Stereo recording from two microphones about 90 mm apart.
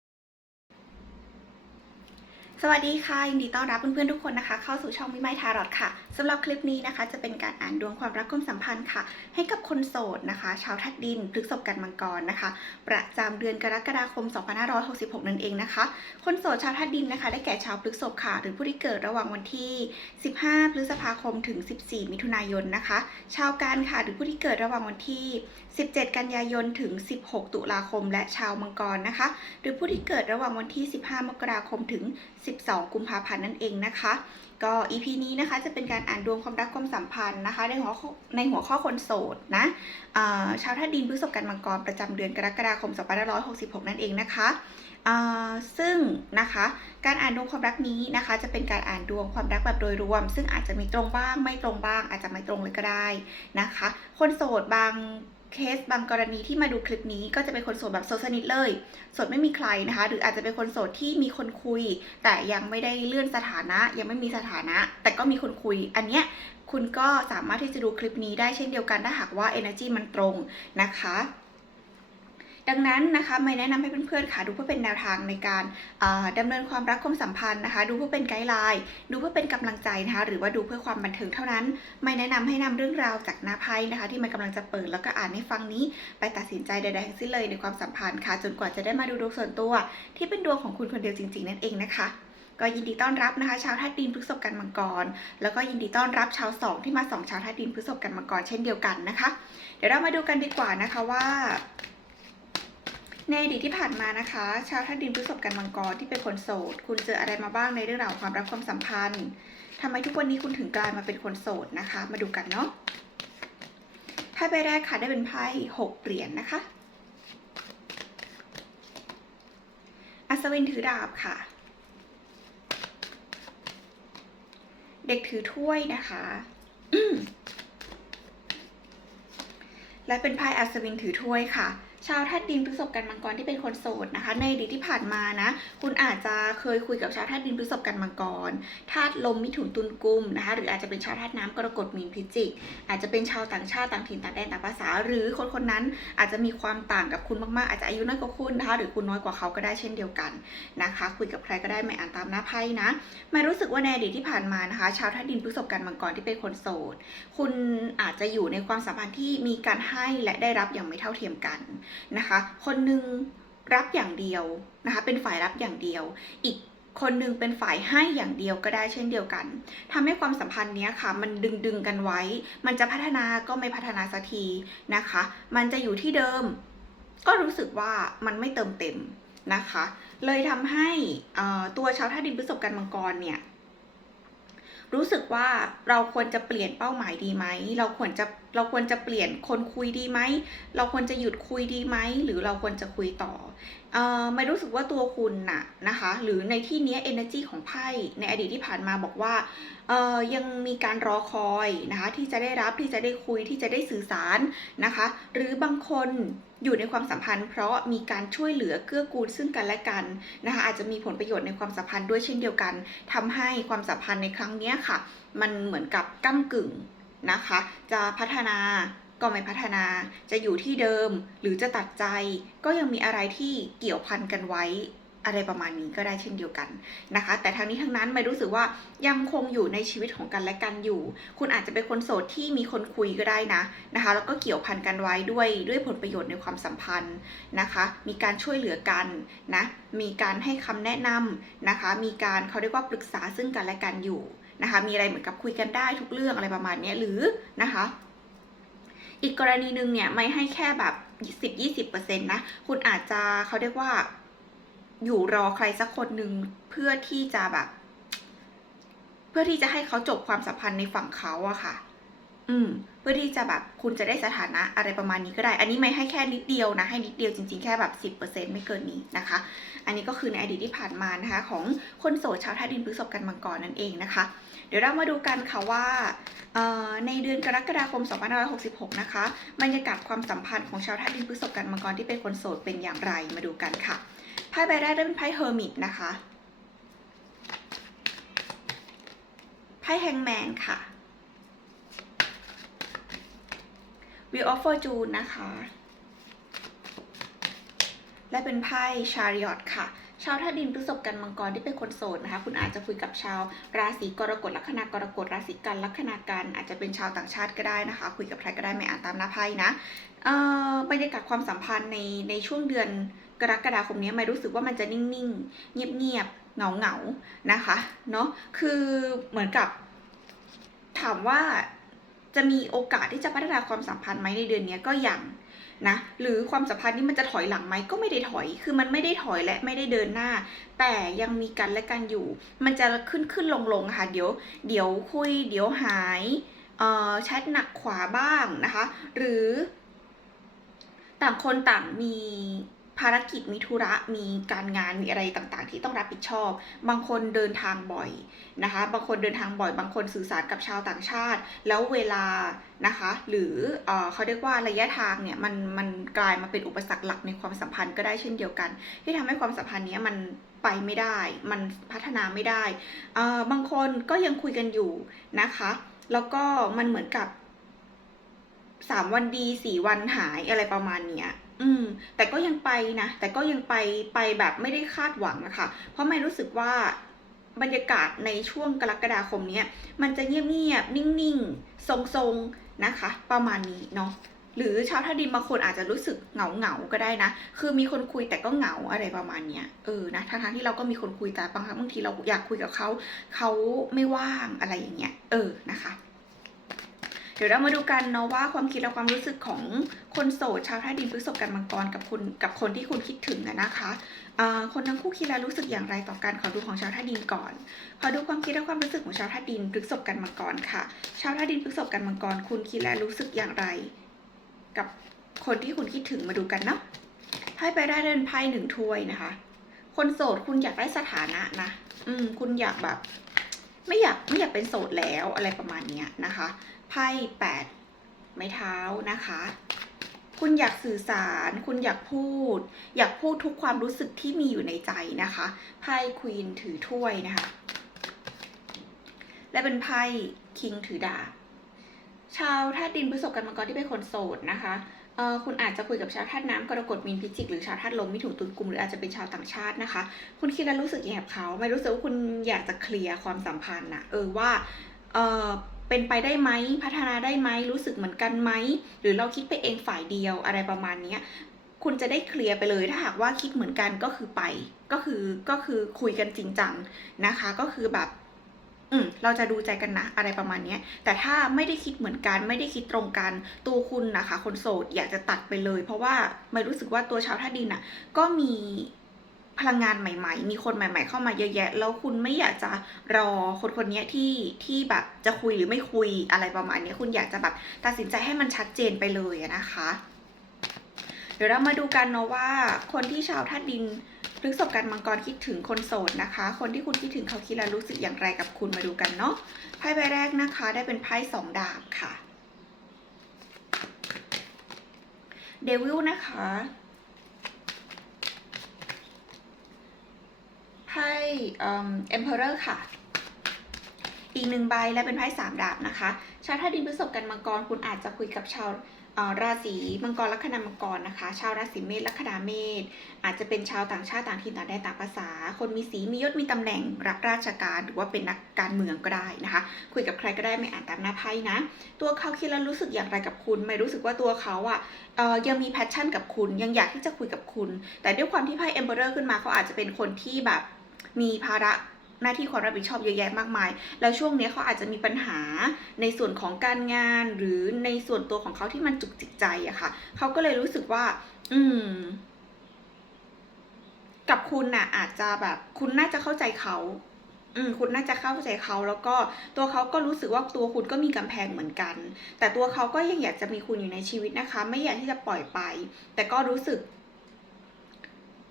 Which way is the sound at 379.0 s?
10° right (ahead or behind).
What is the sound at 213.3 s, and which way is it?
A woman's voice, 15° right (ahead or behind).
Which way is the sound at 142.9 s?
10° right (ahead or behind).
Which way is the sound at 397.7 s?
15° right (ahead or behind).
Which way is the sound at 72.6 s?
15° right (ahead or behind).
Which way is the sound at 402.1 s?
10° right (ahead or behind).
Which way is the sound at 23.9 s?
15° right (ahead or behind).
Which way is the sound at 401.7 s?
10° left (ahead or behind).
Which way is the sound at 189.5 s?
15° right (ahead or behind).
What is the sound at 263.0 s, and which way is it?
A woman's voice, 15° right (ahead or behind).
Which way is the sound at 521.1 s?
10° right (ahead or behind).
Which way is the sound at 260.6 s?
20° right (ahead or behind).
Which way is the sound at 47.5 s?
10° right (ahead or behind).